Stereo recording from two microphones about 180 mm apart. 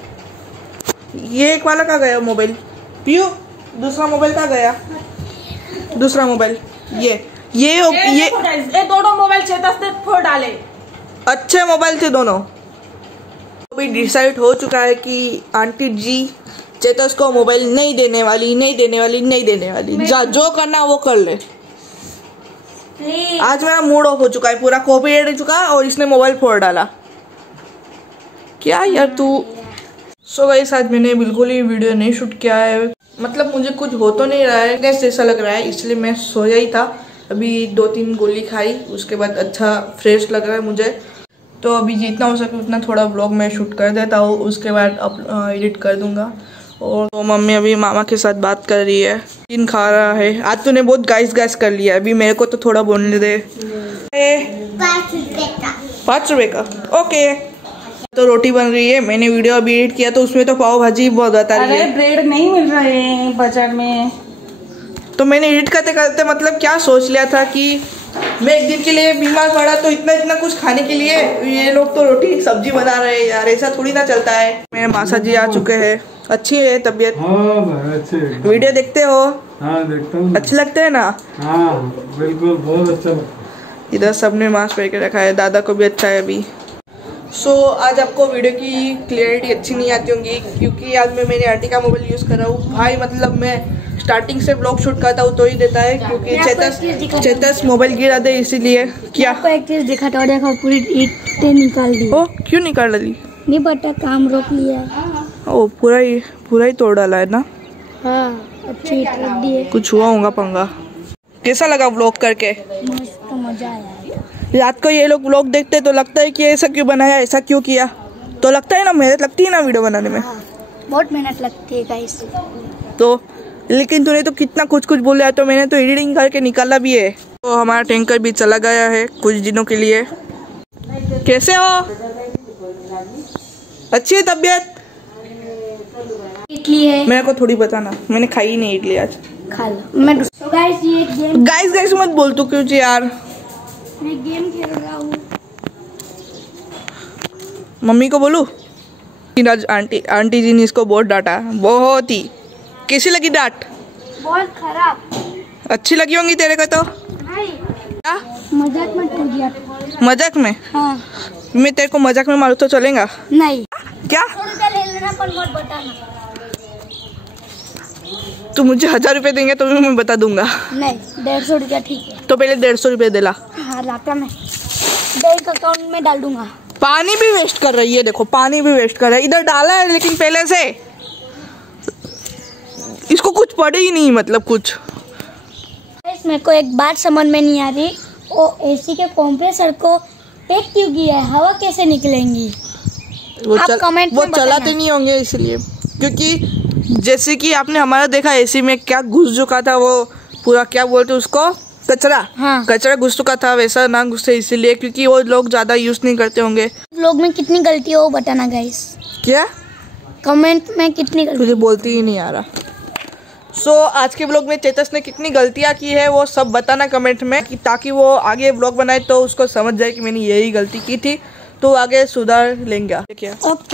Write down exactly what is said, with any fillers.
ये एक वाला कहाँ गया मोबाइल? पियू दूसरा मोबाइल कहाँ गया? दूसरा मोबाइल ये ये ये ये दोनों मोबाइल चेतस ने फोड़ डाले। अच्छे मोबाइल थे दोनों। अभी डिसाइड हो चुका है कि आंटी जी चेतस को मोबाइल नहीं देने वाली नहीं देने वाली नहीं देने वाली। जा जो करना वो कर ले। आज मेरा मूड ऑफ हो चुका है, पूरा कॉपी रेड हो चुका है और इसने मोबाइल फोड़ डाला। क्या यार तू। सो गाइस आज मैंने बिल्कुल ही वीडियो नहीं शूट किया है, मतलब मुझे कुछ हो तो नहीं रहा है जैसा लग रहा है, इसलिए मैं सोया ही था। अभी दो तीन गोली खाई उसके बाद अच्छा फ्रेश लग रहा है मुझे, तो अभी जितना हो सके उतना थोड़ा ब्लॉग मैं शूट कर देता हूँ, उसके बाद एडिट कर दूंगा। और तो मम्मी अभी मामा के साथ बात कर रही है, तीन खा रहा है। आज तूने बहुत गाइस गाइस कर लिया, अभी मेरे को तो थोड़ा बोलने दे। पाँच रुपए का पाँच रुपए का ओके। तो रोटी बन रही है, मैंने वीडियो अभी एडिट किया तो उसमें तो पाव भाजी बहुत बता रही है। ब्रेड नहीं मिल रहे हैं बाजार में, तो मैंने एडिट करते करते मतलब क्या सोच लिया था कि मैं एक दिन के लिए बीमार पड़ा तो इतना इतना कुछ खाने के लिए ये लोग तो रोटी सब्जी बना रहे हैं यार, ऐसा थोड़ी ना चलता है। मेरे मासा जी आ चुके हैं, अच्छी है तबीयत? हाँ भाई अच्छे। वीडियो देखते हो? हाँ देखता हूँ। अच्छे लगते है ना? हाँ बिल्कुल बहुत अच्छा लगता है। इधर सबने मास्क पहन के रखा है, दादा को भी अच्छा है अभी। सो so, आज आपको वीडियो की क्लियरिटी अच्छी नहीं आती होंगी क्योंकि आज मैं मेरी आंटी का मोबाइल यूज़ कर रहा हूँ। भाई मतलब मैं स्टार्टिंग से ब्लॉग शूट करता हूँ तो ही देता है क्योंकि चेतस चेतस मोबाइल गिरा दे इसीलिए। क्या आपको एक चीज दिखा तो देखो पूरी ईंट निकाल दी। ओ क्यों निकाल दी? नहीं पता, काम रोक लिया। ओ पूरा ही पूरा ही तोड़ डाला है ना? हाँ अच्छी दी। कुछ हुआ होगा पंगा। कैसा लगा ब्लॉग करके? मस्त मजा आया। रात को ये लोग ब्लॉग देखते तो लगता है कि ऐसा क्यों बनाया ऐसा क्यों किया, तो लगता है ना मेहनत लगती है ना वीडियो बनाने में। हाँ, बहुत मेहनत लगती है गाइस। तो लेकिन तूने तो कितना कुछ कुछ बोला है, तो मैंने तो एडिटिंग करके निकाला भी है। तो हमारा टैंकर भी चला गया है कुछ दिनों के लिए। कैसे हो? अच्छी है तबीयत? इडली है, मेरे को थोड़ी बताना, मैंने खाई ही नहीं इडली आज। खा लो। मैं गाइस ये गेम गाइस गाइस मत बोल तू क्यों यार, मैं गेम खेल रहा हूँ। मम्मी को बोलूं? आज आंटी आंटी जी ने इसको बहुत डांटा, बहुत ही। कैसी लगी डांट? बहुत खराब। अच्छी लगी होंगी तेरे को तो? क्या मजाक में टूट गया? मजाक में? हाँ। मैं तेरे को मजाक में मारू तो चलेगा? नहीं। क्या ले लेना पर मत बताना। तू मुझे हजार रुपए देंगे तो मैं बता दूंगा। नहीं डेढ़ सौ रुपया ठीक है। तो पहले डेढ़ सौ रुपये दिला। हाँ लाता मैं बैंक अकाउंट में डाल दूंगा। पानी भी वेस्ट कर रही है, देखो पानी भी वेस्ट कर रहा है। इधर डाला है लेकिन पहले से इसको कुछ पड़े ही नहीं, मतलब कुछ। मेरे को एक बात समझ में नहीं आ रही, वो एसी के कंप्रेसर को पैक क्यों किया है? हवा कैसे निकलेंगी? वो आप चल, कमेंट वो चलाते नहीं होंगे इसलिए, क्योंकि जैसे कि आपने हमारा देखा एसी में क्या घुस चुका था, वो पूरा क्या बोलते उसको, कचरा। हाँ। कचरा घुस चुका था, वैसा ना घुसे इसीलिए, क्योंकि वो लोग ज्यादा यूज नहीं करते होंगे। लोग में कितनी गलती है वो बताना गाइस। क्या कमेंट में कितनी गलती? तुझे बोलती ही नहीं आ रहा। सो so, आज के ब्लॉग में चेतस ने कितनी गलतियां की है वो सब बताना कमेंट में, कि ताकि वो आगे ब्लॉग बनाए तो उसको समझ जाए कि मैंने यही गलती की थी, तो आगे सुधार लेंगे। क्या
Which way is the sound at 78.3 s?
10° right (ahead or behind).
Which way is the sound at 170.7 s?
10° left (ahead or behind).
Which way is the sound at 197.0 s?
5° left (ahead or behind).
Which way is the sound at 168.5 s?
5° right (ahead or behind).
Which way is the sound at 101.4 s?
20° left (ahead or behind).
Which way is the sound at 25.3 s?
20° left (ahead or behind).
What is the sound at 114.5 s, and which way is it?
Speech, 15° right (ahead or behind).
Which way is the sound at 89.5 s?
Centre (ahead or behind).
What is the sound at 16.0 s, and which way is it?
A woman's voice, 5° left (ahead or behind).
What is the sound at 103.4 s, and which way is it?
A woman's voice, 30° left (ahead or behind).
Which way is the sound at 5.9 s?
20° left (ahead or behind).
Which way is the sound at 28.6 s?
5° left (ahead or behind).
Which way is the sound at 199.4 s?
10° right (ahead or behind).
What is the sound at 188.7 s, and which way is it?
A woman's voice, 35° right (ahead or behind).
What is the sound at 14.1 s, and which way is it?
A woman's voice, centre (ahead or behind).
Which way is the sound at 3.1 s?
35° right (ahead or behind).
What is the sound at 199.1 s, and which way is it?
Speech, 25° right (ahead or behind).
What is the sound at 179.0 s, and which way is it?
Speech, 15° left (ahead or behind).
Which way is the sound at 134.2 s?
5° left (ahead or behind).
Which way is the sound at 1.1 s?
5° left (ahead or behind).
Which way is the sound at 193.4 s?
5° right (ahead or behind).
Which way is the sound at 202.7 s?
Centre (ahead or behind).